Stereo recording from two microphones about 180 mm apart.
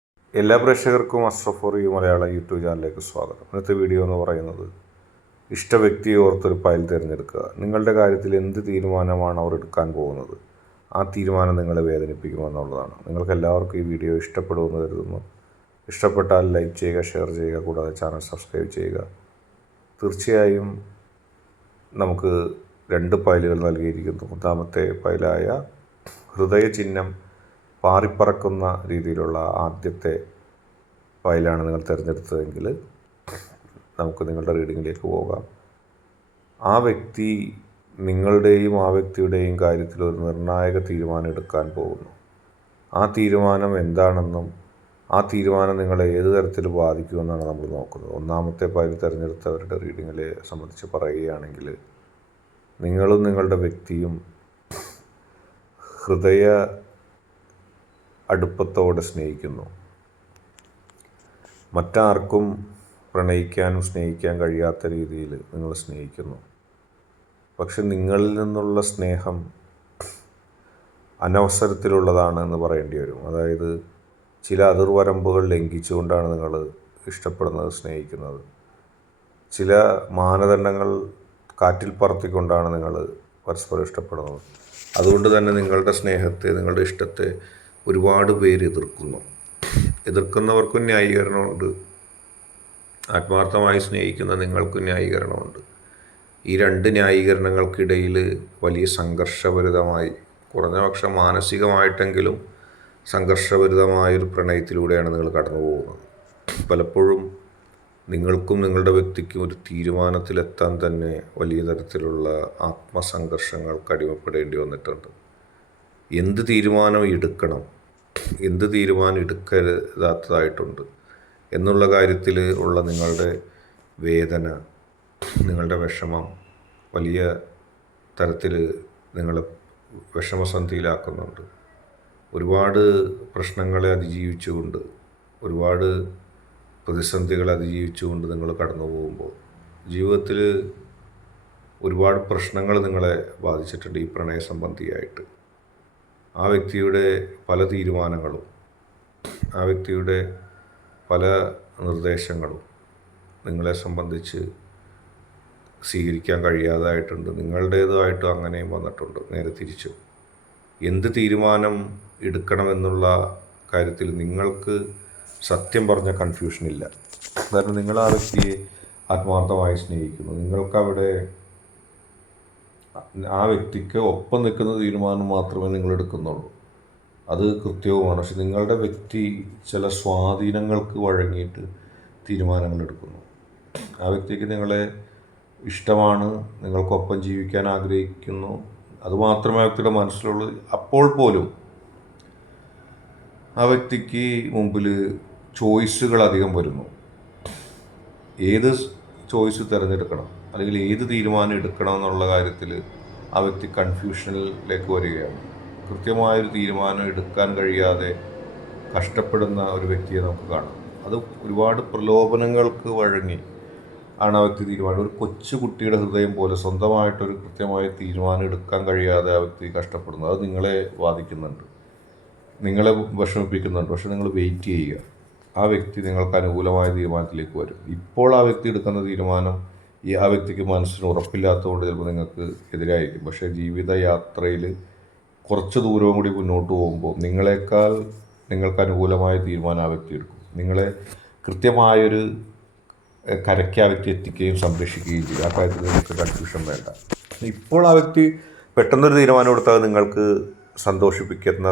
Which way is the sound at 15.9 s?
15° right (ahead or behind).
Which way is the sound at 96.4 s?
80° right.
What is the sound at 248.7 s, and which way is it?
Speech, 15° right (ahead or behind).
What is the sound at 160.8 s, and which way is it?
Speech, 90° right.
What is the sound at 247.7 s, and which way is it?
Speech, 40° right (ahead or behind).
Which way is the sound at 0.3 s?
20° right (ahead or behind).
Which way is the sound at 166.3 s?
15° right (ahead or behind).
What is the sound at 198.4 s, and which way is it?
Speech, 40° right (ahead or behind).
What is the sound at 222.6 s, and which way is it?
Speech, 40° right (ahead or behind).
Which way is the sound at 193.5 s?
40° right (ahead or behind).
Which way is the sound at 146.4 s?
90° right.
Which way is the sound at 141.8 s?
90° right.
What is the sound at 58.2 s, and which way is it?
Speech, 15° right (ahead or behind).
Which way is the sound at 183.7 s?
35° right (ahead or behind).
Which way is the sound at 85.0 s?
70° right (ahead or behind).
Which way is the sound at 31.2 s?
15° right (ahead or behind).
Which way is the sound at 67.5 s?
20° right (ahead or behind).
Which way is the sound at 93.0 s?
85° right.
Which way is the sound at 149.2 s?
75° right (ahead or behind).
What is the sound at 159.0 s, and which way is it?
Speech, 70° right (ahead or behind).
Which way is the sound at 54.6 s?
10° right (ahead or behind).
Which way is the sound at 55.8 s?
15° right (ahead or behind).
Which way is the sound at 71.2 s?
15° right (ahead or behind).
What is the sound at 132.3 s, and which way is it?
A man's voice, 90° right.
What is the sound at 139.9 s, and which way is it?
Speech, 90° right.